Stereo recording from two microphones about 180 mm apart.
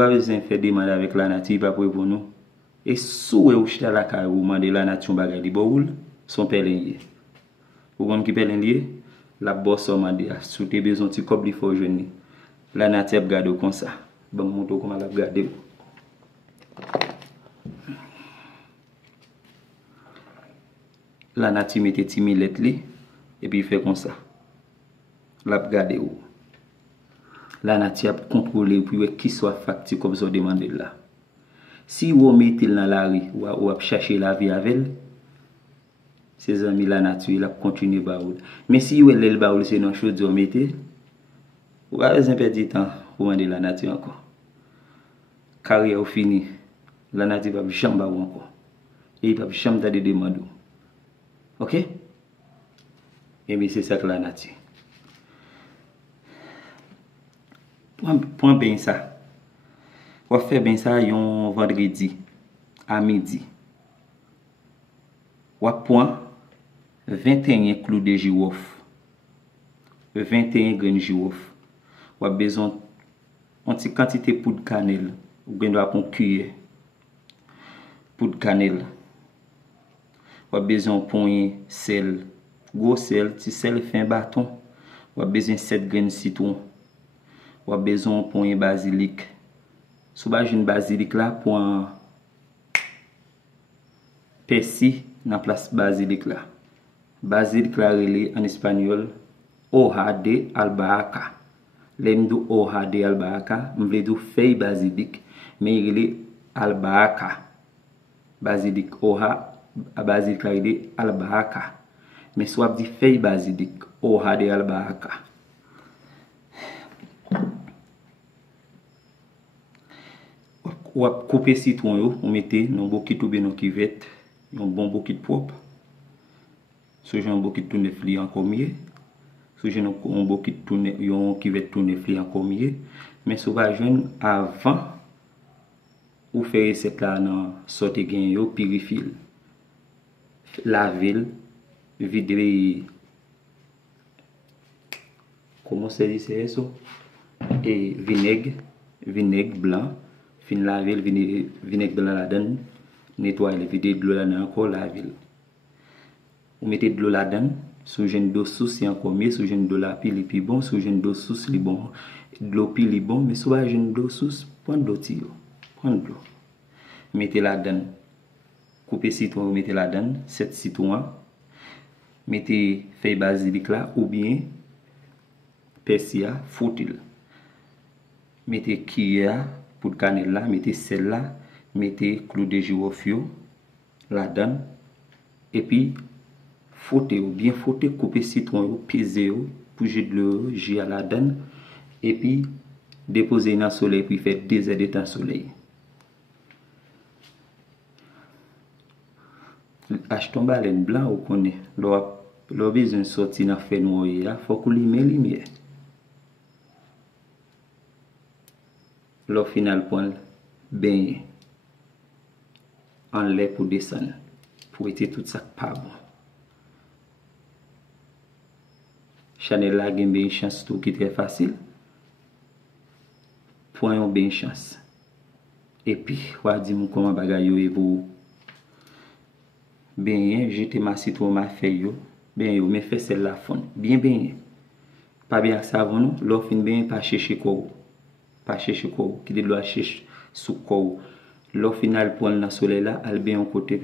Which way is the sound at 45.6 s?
5° right (ahead or behind).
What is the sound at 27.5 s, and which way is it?
Speech, 5° right (ahead or behind).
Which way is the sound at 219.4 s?
10° right (ahead or behind).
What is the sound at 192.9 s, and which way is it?
Speech, 10° right (ahead or behind).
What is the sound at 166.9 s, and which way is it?
Speech, 10° right (ahead or behind).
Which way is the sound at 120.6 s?
5° right (ahead or behind).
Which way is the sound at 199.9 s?
5° right (ahead or behind).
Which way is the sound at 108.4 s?
10° right (ahead or behind).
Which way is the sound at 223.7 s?
10° right (ahead or behind).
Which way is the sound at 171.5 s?
5° right (ahead or behind).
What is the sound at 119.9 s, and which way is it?
Sniff, centre (ahead or behind).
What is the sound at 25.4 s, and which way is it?
Speech, centre (ahead or behind).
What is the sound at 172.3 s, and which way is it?
Speech, 5° right (ahead or behind).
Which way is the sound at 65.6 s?
Centre (ahead or behind).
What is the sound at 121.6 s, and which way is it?
Speech, 10° right (ahead or behind).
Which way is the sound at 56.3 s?
5° right (ahead or behind).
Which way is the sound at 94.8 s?
5° right (ahead or behind).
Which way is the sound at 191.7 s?
15° right (ahead or behind).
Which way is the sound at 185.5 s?
10° right (ahead or behind).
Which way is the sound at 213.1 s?
10° right (ahead or behind).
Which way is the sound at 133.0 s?
10° right (ahead or behind).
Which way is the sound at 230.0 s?
10° right (ahead or behind).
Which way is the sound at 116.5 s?
Centre (ahead or behind).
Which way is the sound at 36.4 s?
5° right (ahead or behind).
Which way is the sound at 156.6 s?
10° right (ahead or behind).